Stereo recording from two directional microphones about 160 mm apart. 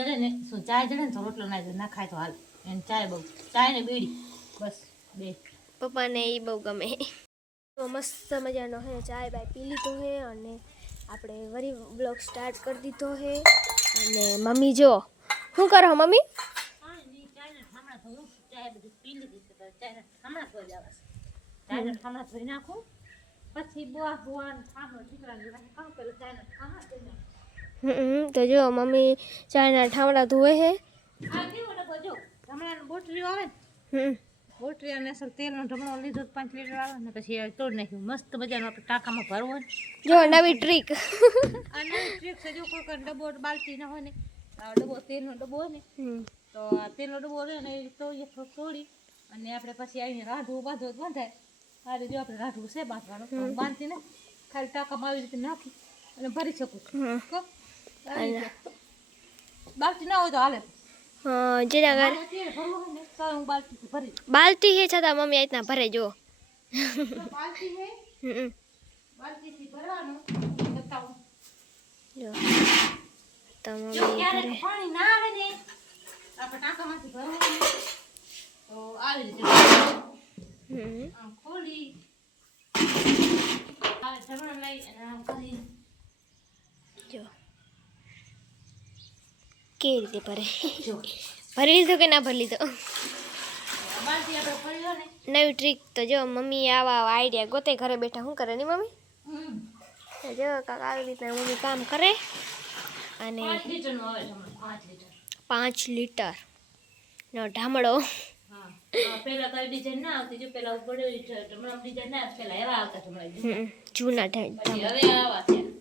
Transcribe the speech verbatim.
ને શું ચાય ચડે ને તો રોટલો ના ના ખાય તો હાલ એને ચાય બહુ ચાય ને બીડી બસ બે પપ્પાને એ બહુ ગમે તો મસ્ત મજાનો હે ચાય બાય પી લીધો હે અને આપણે વરી બ્લોગ સ્ટાર્ટ કરી દીધો હે અને મમ્મી જો શું કરો મમ્મી ચાય ઠામણા ધોયું ચાય બધું પી લીધી છે ચાય ઠામણા ધોઈ જવા ચાય ઠામણા ધોઈ નાખું પછી બોવા બોવા ઠામણો દીકરાને કામ કરે ચાય ઠામણા ધોઈ નાખું હમ તો જો મમ્મી ચાયના ઠામડા ધોવે હે આ કેવો ડબ્બો જો ઠામડાનો બોટલી આવે ને હમ બોટલી અને અસલ તેલનો ઢમણો લીધો પાંચ લીટર આવે ને પછી તોડ નાખ્યું મસ્ત મજાનો આપણે ટાંકામાં ભરવો જો નવી ટ્રીક આ નવી ટ્રીક છે જો કોઈ ડબ્બો બાલટી ના હોય ને આ ડબ્બો તેલનો ડબ્બો હોય ને તો આ તેલનો ડબ્બો રહે ને એ તો એ તોડી અને આપણે પછી આવીને રાઢવું બાંધો બાંધાય આ રીતે આપણે રાઢવું છે બાંધવાનું બાંધીને ખાલી ટાંકામાં આવી રીતે નાખી અને ભરી શકું બાલટી ના હોય તો હાલે હા જેના ઘર બાલટી હે છતાં મમ્મી આ રીતના ભરે જો બાલટી હે હમ બાલટી થી ભરવાનું બતાવું જો તો મમ્મી ભરે પાણી ના આવે ને આપણે ટાંકામાંથી ભરવાનું તો આવી રીતે હમ આમ ખોલી આ જમણ લઈ અને આમ કરી જો કે રીતે ભરે જો ભરી લીધો કે ના ભરી લીધો બાલટી આપણે ભરી લો ને નવી ટ્રીક તો જો મમ્મી આવા આઈડિયા ગોતે ઘરે બેઠા શું કરે ની મમ્મી હમ જો કાકા આવી રીતના મમ્મી કામ કરે અને પાંચ લીટર નો આવે પાંચ લીટર પાંચ લીટર નો ઢામડો હા પહેલા કઈ ડિઝાઇન ના આવતી જો પહેલા બડો ઢમણા ડિઝાઇન ના પહેલા એવા આવતા ઢમણા જૂના ઢમણા હવે આવા છે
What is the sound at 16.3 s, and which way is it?
Cutlery, 5° left (ahead or behind).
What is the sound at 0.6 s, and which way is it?
Speech, 20° left (ahead or behind).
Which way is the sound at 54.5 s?
20° left (ahead or behind).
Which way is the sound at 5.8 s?
5° left (ahead or behind).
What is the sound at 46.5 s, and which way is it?
Speech, 30° left (ahead or behind).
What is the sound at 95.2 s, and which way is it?
A woman's voice, centre (ahead or behind).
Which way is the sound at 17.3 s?
Centre (ahead or behind).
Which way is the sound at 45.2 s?
25° left (ahead or behind).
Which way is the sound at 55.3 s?
5° left (ahead or behind).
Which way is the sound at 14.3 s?
5° left (ahead or behind).